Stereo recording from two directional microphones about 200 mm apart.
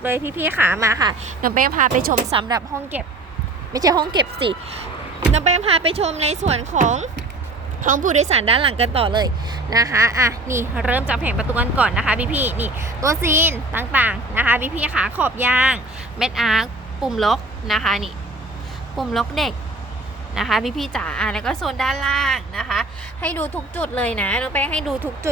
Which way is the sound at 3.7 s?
20° right (ahead or behind).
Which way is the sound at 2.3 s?
20° right (ahead or behind).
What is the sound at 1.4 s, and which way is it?
Speech, 45° right (ahead or behind).